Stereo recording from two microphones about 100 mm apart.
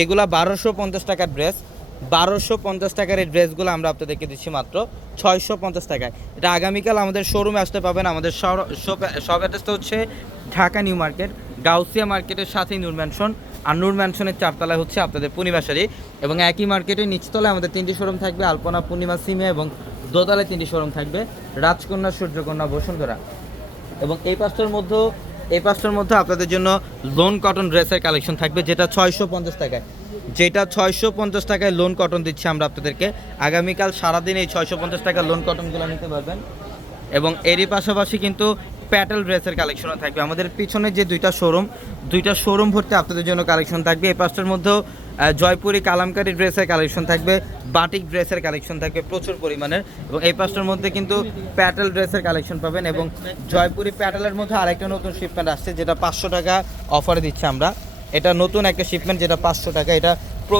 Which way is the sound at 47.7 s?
10° right (ahead or behind).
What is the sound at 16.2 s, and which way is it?
Speech, 5° left (ahead or behind).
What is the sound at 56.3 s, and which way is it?
Speech, 15° right (ahead or behind).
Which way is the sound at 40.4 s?
35° right (ahead or behind).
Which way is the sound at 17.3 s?
35° left (ahead or behind).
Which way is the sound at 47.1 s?
35° right (ahead or behind).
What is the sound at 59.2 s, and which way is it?
Speech, 30° right (ahead or behind).